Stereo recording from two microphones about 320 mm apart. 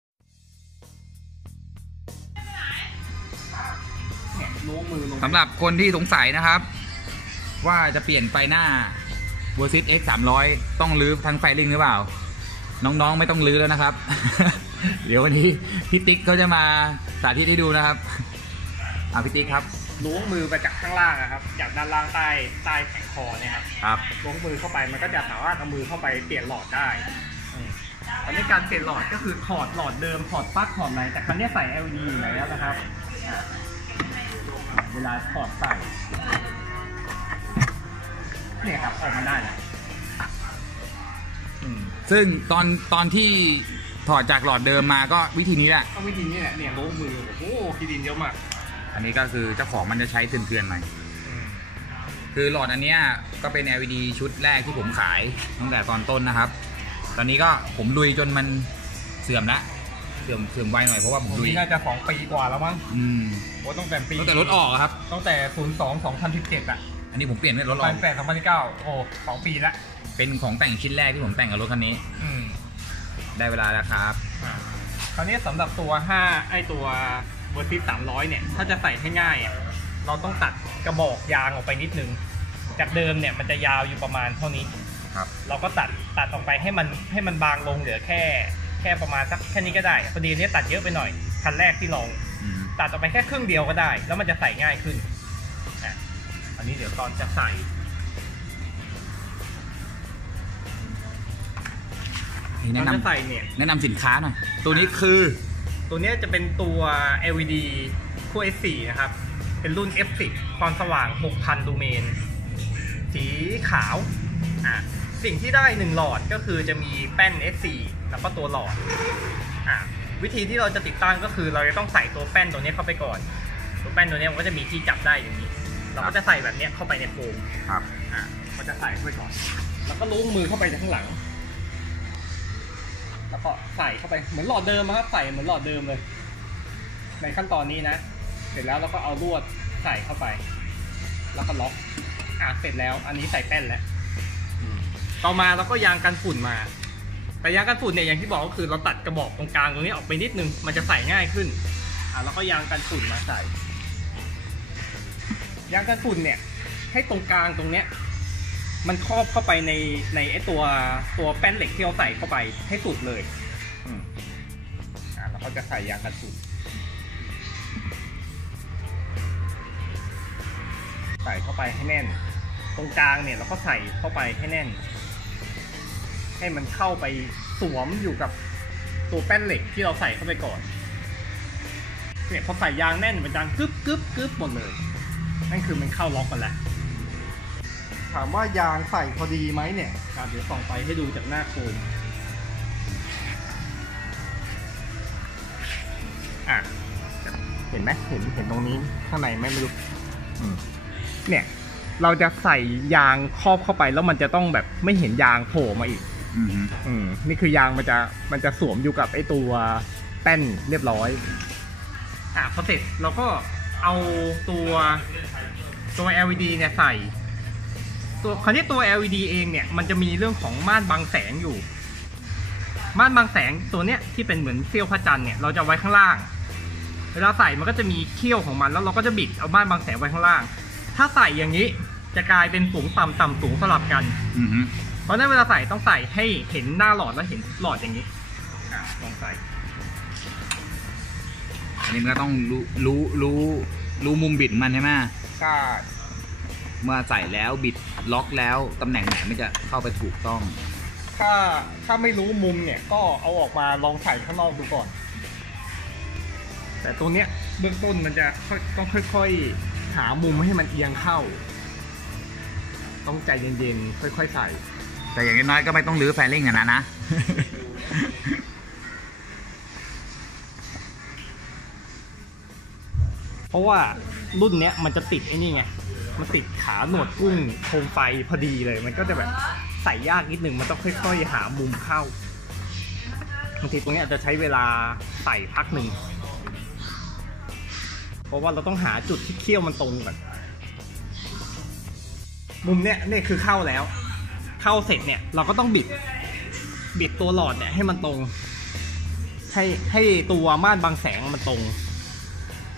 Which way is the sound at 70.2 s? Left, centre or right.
Right.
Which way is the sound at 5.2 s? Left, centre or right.
Centre.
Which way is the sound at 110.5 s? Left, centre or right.
Centre.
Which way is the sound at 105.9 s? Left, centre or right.
Centre.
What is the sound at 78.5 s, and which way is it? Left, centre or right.
Speech, centre.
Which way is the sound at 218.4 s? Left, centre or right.
Centre.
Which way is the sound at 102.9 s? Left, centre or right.
Centre.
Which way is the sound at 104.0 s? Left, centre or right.
Centre.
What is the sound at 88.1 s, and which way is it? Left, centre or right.
Speech, centre.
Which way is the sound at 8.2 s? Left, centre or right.
Right.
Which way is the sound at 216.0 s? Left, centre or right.
Centre.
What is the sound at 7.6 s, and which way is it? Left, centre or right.
Speech, centre.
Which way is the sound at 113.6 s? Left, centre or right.
Centre.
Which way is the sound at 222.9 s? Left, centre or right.
Centre.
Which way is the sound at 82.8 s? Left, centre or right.
Centre.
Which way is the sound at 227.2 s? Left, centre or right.
Centre.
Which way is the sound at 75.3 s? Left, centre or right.
Centre.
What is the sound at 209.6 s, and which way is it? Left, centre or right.
Speech, centre.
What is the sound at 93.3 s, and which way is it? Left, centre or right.
Speech, centre.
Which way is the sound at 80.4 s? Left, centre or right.
Centre.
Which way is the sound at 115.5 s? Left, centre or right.
Centre.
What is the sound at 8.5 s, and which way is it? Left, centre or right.
Speech, centre.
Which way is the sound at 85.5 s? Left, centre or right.
Centre.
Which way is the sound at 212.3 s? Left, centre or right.
Centre.